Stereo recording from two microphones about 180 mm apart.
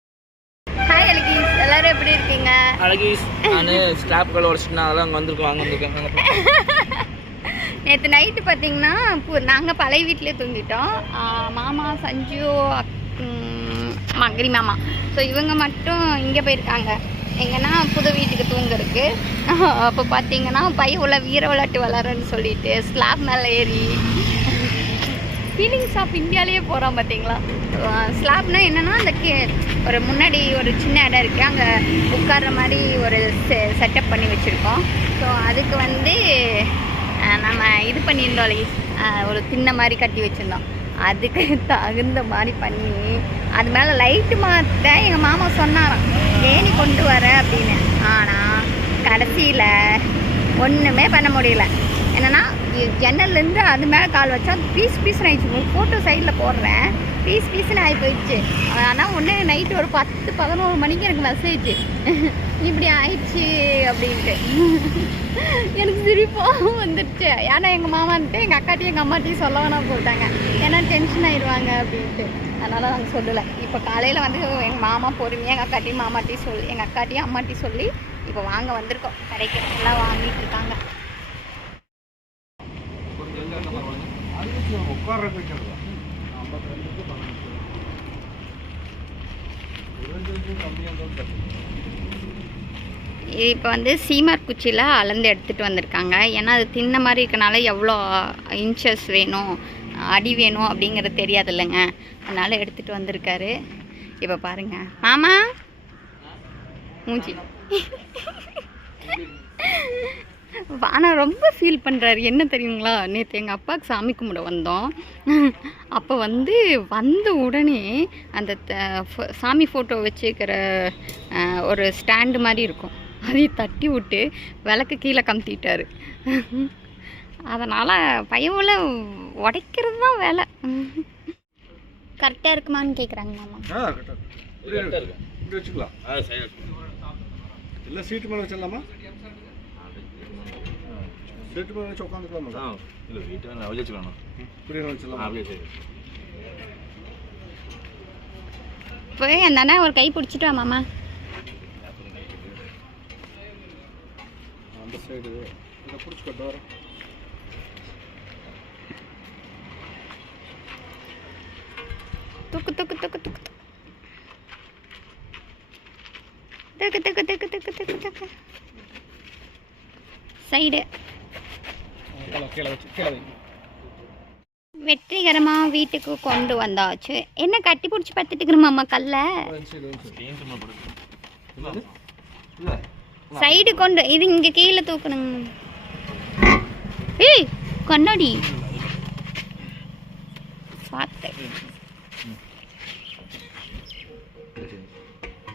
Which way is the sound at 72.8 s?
15° right (ahead or behind).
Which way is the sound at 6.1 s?
10° right (ahead or behind).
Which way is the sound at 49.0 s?
15° right (ahead or behind).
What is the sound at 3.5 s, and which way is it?
Speech, 25° right (ahead or behind).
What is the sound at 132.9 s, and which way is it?
A woman's voice, 20° right (ahead or behind).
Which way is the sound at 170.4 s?
25° right (ahead or behind).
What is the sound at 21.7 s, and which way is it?
Speech, 5° right (ahead or behind).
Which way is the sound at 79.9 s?
15° left (ahead or behind).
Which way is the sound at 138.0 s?
45° right (ahead or behind).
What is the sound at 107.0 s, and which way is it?
Speech, 5° right (ahead or behind).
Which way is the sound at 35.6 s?
10° right (ahead or behind).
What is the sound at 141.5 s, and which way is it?
Speech, 15° right (ahead or behind).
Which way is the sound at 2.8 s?
45° right (ahead or behind).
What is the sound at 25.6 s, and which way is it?
Speech, centre (ahead or behind).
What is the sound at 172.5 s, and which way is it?
Speech, 40° left (ahead or behind).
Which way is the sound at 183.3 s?
5° right (ahead or behind).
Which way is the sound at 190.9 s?
5° right (ahead or behind).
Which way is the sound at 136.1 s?
20° left (ahead or behind).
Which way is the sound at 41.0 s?
10° right (ahead or behind).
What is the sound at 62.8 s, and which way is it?
A woman's voice, 15° right (ahead or behind).